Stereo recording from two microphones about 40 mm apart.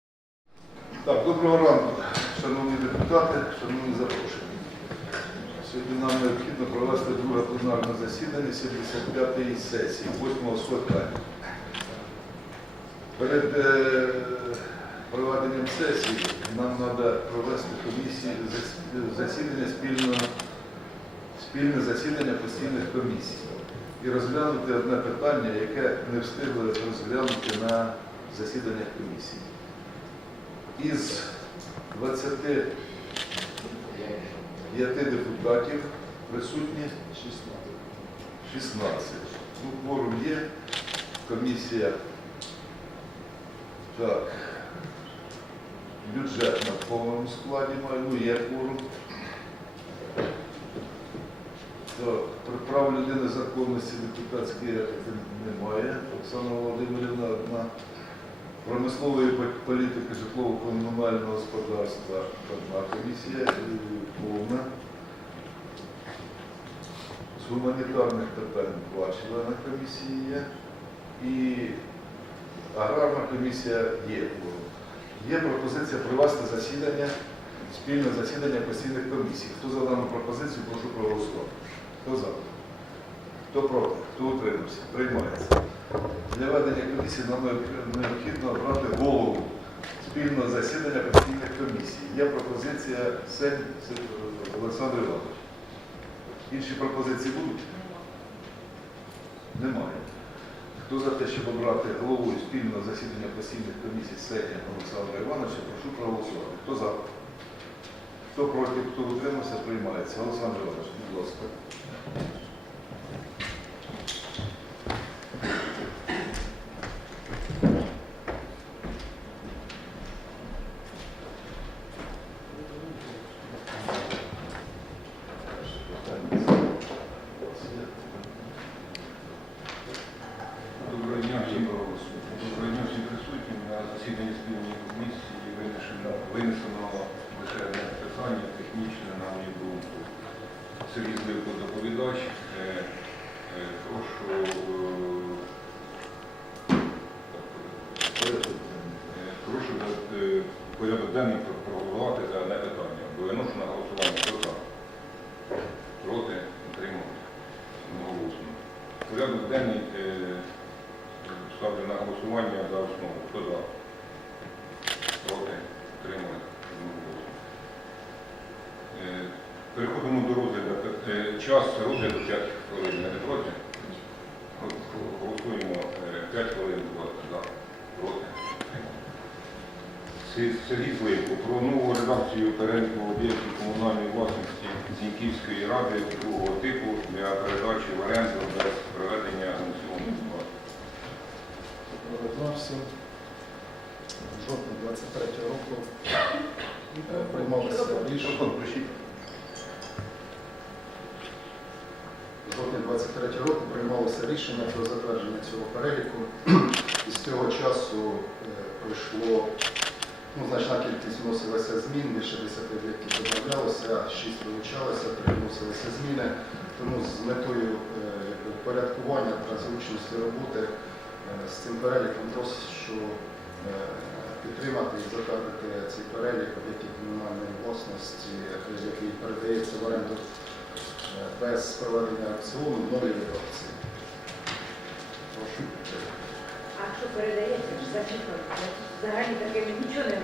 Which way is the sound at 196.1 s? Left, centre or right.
Centre.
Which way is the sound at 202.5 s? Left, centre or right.
Centre.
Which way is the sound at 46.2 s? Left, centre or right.
Centre.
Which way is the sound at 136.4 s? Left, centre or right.
Centre.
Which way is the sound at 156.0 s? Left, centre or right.
Centre.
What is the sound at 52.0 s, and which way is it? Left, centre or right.
A man's voice, centre.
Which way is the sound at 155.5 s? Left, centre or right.
Left.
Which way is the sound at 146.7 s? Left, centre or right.
Centre.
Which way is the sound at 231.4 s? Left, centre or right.
Centre.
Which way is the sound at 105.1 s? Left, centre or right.
Centre.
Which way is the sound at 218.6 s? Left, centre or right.
Centre.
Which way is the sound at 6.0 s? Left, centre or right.
Centre.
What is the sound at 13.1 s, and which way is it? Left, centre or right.
A man's voice, centre.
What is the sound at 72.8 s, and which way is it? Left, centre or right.
A man's voice, centre.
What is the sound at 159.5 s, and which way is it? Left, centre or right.
Music, centre.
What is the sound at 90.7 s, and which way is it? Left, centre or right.
A man's voice, centre.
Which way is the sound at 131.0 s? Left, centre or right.
Centre.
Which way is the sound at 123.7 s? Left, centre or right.
Centre.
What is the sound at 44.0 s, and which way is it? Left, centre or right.
A man's voice, centre.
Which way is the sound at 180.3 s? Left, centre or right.
Centre.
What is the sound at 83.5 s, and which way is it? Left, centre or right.
A man's voice, centre.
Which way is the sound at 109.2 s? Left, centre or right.
Centre.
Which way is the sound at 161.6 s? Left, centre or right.
Centre.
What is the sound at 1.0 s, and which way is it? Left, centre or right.
Speech, centre.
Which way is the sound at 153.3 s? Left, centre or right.
Centre.